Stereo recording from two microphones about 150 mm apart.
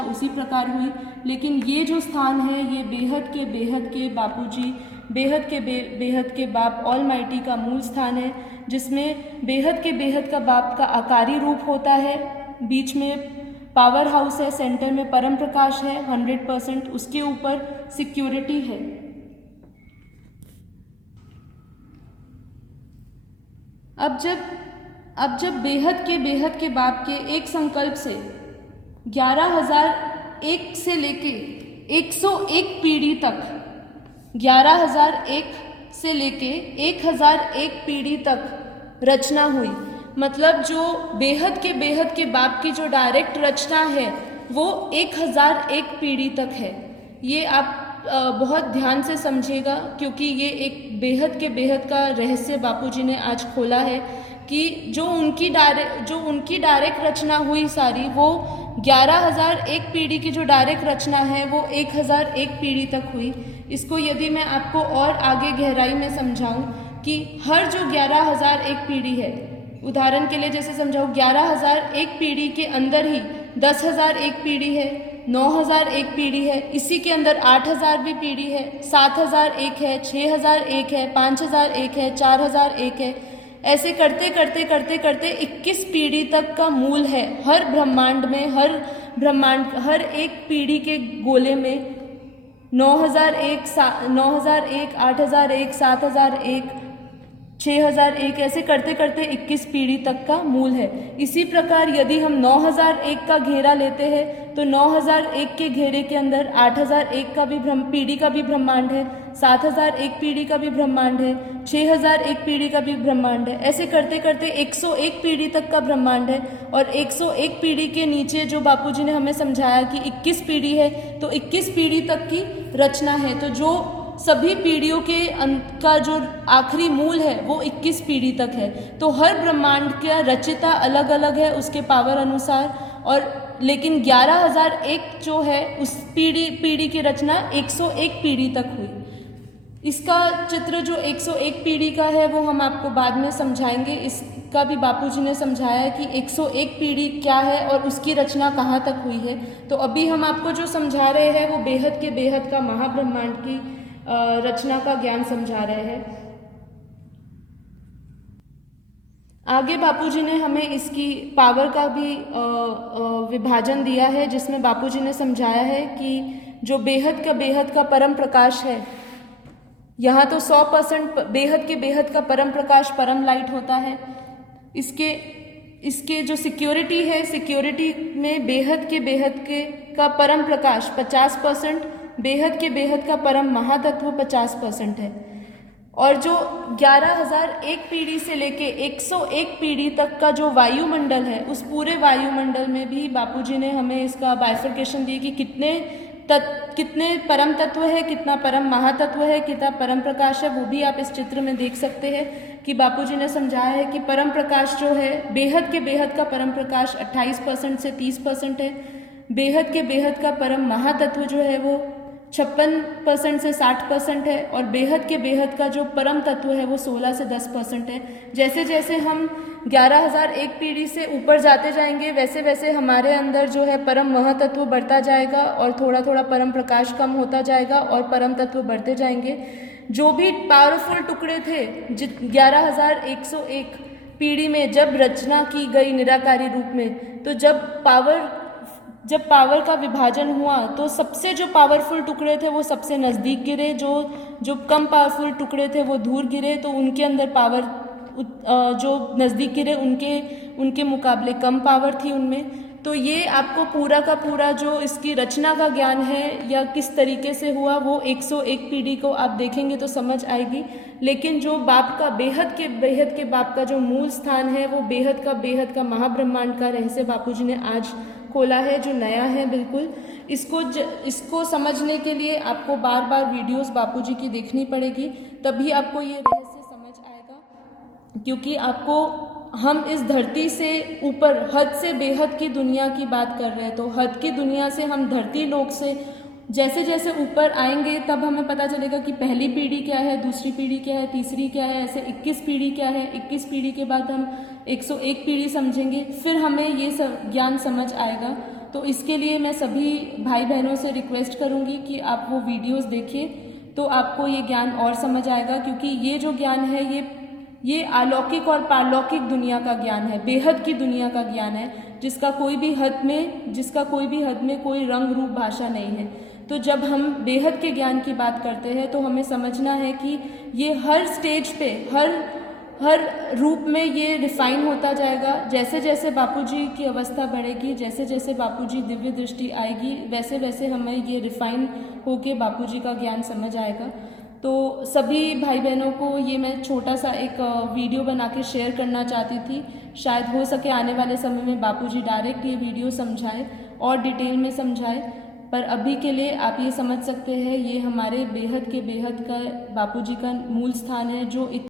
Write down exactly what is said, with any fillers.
उसी प्रकार हुई। लेकिन ये जो स्थान है ये बेहद के बेहद के बापूजी, बेहद के बे बेहद के बाप ऑलमाइटी का मूल स्थान है, जिसमें बेहद के बेहद का बाप का आकारी रूप होता है। बीच में पावर हाउस है, सेंटर में परम प्रकाश है हंड्रेड परसेंट, उसके ऊपर सिक्योरिटी है। अब जब अब जब बेहद के बेहद के बाप के एक संकल्प से ग्यारह हजार एक से लेके एक सौ एक पीढ़ी तक, ग्यारह हजार एक से लेके एक हजार एक पीढ़ी तक रचना हुई, मतलब जो बेहद के बेहद के बाप की जो डायरेक्ट रचना है वो एक हजार एक पीढ़ी तक है। ये आप बहुत ध्यान से समझिएगा, क्योंकि ये एक बेहद के बेहद का रहस्य बापूजी ने आज खोला है कि जो उनकी डायरेक्ट जो उनकी डायरेक्ट रचना हुई सारी, वो ग्यारह हजार एक पीढ़ी की जो डायरेक्ट रचना है वो एक हजार एक पीढ़ी तक हुई। इसको यदि मैं आपको और आगे गहराई में समझाऊं कि हर जो ग्यारह हजार एक पीढ़ी है, उदाहरण के लिए जैसे समझाऊं, ग्यारह हजार एक पीढ़ी के अंदर ही दस हजार एक पीढ़ी है, नौ हजार एक पीढ़ी है, इसी के अंदर आठ हजार भी पीढ़ी है, सात हजार एक है, छः हजार एक है, पाँच हजार एक है, चार हजार एक है, ऐसे करते करते करते करते इक्कीस पीढ़ी तक का मूल है हर ब्रह्मांड में। हर ब्रह्मांड हर एक पीढ़ी के गोले में नौ हजार एक, नौ हजार एक, आठ हजार एक, सात हजार एक, छः हजार एक, ऐसे करते करते इक्कीस पीढ़ी तक का मूल है। इसी प्रकार यदि हम नौ हजार एक का घेरा लेते हैं तो नौ हजार एक के घेरे के अंदर आठ हजार एक का भी ब्रह्म पीढ़ी का भी ब्रह्मांड है, सात हजार एक पीढ़ी का भी ब्रह्मांड है, छः हजार एक पीढ़ी का भी ब्रह्मांड है। ऐसे करते करते एक सौ एक पीढ़ी तक का ब्रह्मांड है। और एक सौ एक पीढ़ी के नीचे जो बापूजी ने हमें समझाया कि इक्कीस पीढ़ी है, तो इक्कीस पीढ़ी तक की रचना है। तो जो सभी पीढ़ियों के अंत का जो आखिरी मूल है वो इक्कीस पीढ़ी तक है। तो हर ब्रह्मांड का रचयिता अलग अलग है उसके पावर अनुसार, और लेकिन ग्यारह हजार एक जो है उस पीढ़ी पीढ़ी की रचना एक सौ एक पीढ़ी तक हुई। इसका चित्र जो एक सौ एक पीढ़ी का है वो हम आपको बाद में समझाएंगे। इसका भी बापूजी ने समझाया कि एक सौ एक पीढ़ी क्या है और उसकी रचना कहाँ तक हुई है। तो अभी हम आपको जो समझा रहे हैं वो बेहद के बेहद का महाब्रह्मांड की रचना का ज्ञान समझा रहे हैं। आगे बापूजी ने हमें इसकी पावर का भी विभाजन दिया है, जिसमें बापूजी ने समझाया है कि जो बेहद का बेहद का परम प्रकाश है, यहाँ तो सौ परसेंट बेहद के बेहद का परम प्रकाश परम लाइट होता है। इसके इसके जो सिक्योरिटी है, सिक्योरिटी में बेहद के बेहद के का परम प्रकाश पचास परसेंट, बेहद के बेहद का परम महातत्व पचास परसेंट है। और जो ग्यारह हज़ार एक पीढ़ी से लेके एक सौ एक पीढ़ी तक का जो वायुमंडल है, उस पूरे वायुमंडल में भी बापूजी ने हमें इसका बाइफर्केशन दी कि कितने तत् कितने परम तत्व है, कितना परम महातत्व है, कितना परम प्रकाश है। वो भी आप इस चित्र में देख सकते हैं कि बापूजी ने समझाया है कि परम प्रकाश जो है, बेहद के बेहद का परम प्रकाश अट्ठाईस परसेंट से तीस परसेंट है, बेहद के बेहद का परम महातत्व जो है वो छप्पन परसेंट से साठ परसेंट है, और बेहद के बेहद का जो परम तत्व है वो सोलह से दस परसेंट है। जैसे जैसे हम ग्यारह हज़ार एक पीढ़ी से ऊपर जाते जाएंगे, वैसे वैसे हमारे अंदर जो है परम महातत्व बढ़ता जाएगा और थोड़ा थोड़ा परम प्रकाश कम होता जाएगा और परम तत्व बढ़ते जाएंगे। जो भी पावरफुल टुकड़े थे ग्यारह हज़ार एक सौ एक पीढ़ी में जब रचना की गई निराकारी रूप में, तो जब पावर जब पावर का विभाजन हुआ तो सबसे जो पावरफुल टुकड़े थे वो सबसे नज़दीक गिरे, जो जो कम पावरफुल टुकड़े थे वो दूर गिरे। तो उनके अंदर पावर जो नज़दीक गिरे उनके उनके मुकाबले कम पावर थी उनमें। तो ये आपको पूरा का पूरा जो इसकी रचना का ज्ञान है या किस तरीके से हुआ वो एक सौ एक पीढ़ी को आप देखेंगे तो समझ आएगी। लेकिन जो बाप का बेहद के बेहद के बाप का जो मूल स्थान है वो बेहद का बेहद का महाब्रह्मांड का रहस्य बापूजी ने आज खोला है, जो नया है बिल्कुल। इसको ज, इसको समझने के लिए आपको बार बार वीडियोस बापूजी की देखनी पड़ेगी, तभी आपको ये रहस्य समझ आएगा। क्योंकि आपको हम इस धरती से ऊपर हद से बेहद की दुनिया की बात कर रहे हैं, तो हद की दुनिया से हम धरती लोक से जैसे जैसे ऊपर आएंगे तब हमें पता चलेगा कि पहली पीढ़ी क्या है, दूसरी पीढ़ी क्या है, तीसरी क्या है, ऐसे इक्कीस पीढ़ी क्या है। इक्कीस पीढ़ी के बाद हम एक सौ एक पीढ़ी समझेंगे, फिर हमें ये ज्ञान समझ आएगा। तो इसके लिए मैं सभी भाई बहनों से रिक्वेस्ट करूँगी कि आप वो वीडियोस देखिए, तो आपको ये ज्ञान और समझ आएगा। क्योंकि ये जो ज्ञान है ये ये अलौकिक और पारलौकिक दुनिया का ज्ञान है, बेहद की दुनिया का ज्ञान है, जिसका कोई भी हद में जिसका कोई भी हद में कोई रंग रूप भाषा नहीं है। तो जब हम बेहद के ज्ञान की बात करते हैं तो हमें समझना है कि ये हर स्टेज पे हर हर रूप में ये रिफाइन होता जाएगा। जैसे जैसे बापूजी की अवस्था बढ़ेगी, जैसे जैसे बापूजी दिव्य दृष्टि आएगी, वैसे वैसे हमें ये रिफाइन होके बापूजी का ज्ञान समझ आएगा। तो सभी भाई बहनों को ये मैं छोटा सा एक वीडियो बना के शेयर करना चाहती थी। शायद हो सके आने वाले समय में बापूजी डायरेक्ट ये वीडियो समझाए और डिटेल में समझाए, पर अभी के लिए आप ये समझ सकते हैं ये हमारे बेहद के बेहद का बापूजी का मूल स्थान है, जो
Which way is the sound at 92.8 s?
55° left (ahead or behind).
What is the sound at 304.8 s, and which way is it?
A woman's voice, 40° left (ahead or behind).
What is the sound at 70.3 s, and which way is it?
A woman's voice, 45° left (ahead or behind).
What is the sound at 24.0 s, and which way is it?
A woman's voice, 30° left (ahead or behind).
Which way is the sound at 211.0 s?
55° left (ahead or behind).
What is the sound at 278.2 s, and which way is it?
A woman's voice, 35° left (ahead or behind).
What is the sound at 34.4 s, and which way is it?
A woman's voice, 40° left (ahead or behind).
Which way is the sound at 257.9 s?
50° left (ahead or behind).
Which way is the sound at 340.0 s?
40° left (ahead or behind).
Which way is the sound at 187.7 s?
55° left (ahead or behind).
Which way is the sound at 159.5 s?
45° left (ahead or behind).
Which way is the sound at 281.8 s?
40° left (ahead or behind).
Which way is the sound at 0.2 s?
35° left (ahead or behind).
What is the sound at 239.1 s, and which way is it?
A woman's voice, 50° left (ahead or behind).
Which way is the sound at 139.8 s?
35° left (ahead or behind).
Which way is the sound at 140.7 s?
35° left (ahead or behind).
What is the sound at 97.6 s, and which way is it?
A woman's voice, 50° left (ahead or behind).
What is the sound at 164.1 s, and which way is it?
A woman's voice, 60° left (ahead or behind).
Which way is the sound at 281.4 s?
35° left (ahead or behind).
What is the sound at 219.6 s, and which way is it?
A woman's voice, 70° left (ahead or behind).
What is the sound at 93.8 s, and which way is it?
A woman's voice, 55° left (ahead or behind).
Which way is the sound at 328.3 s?
45° left (ahead or behind).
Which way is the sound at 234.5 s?
65° left (ahead or behind).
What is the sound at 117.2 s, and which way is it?
A woman's voice, 55° left (ahead or behind).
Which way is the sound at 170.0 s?
70° left (ahead or behind).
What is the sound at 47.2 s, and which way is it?
A woman's voice, 45° left (ahead or behind).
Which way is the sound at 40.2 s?
45° left (ahead or behind).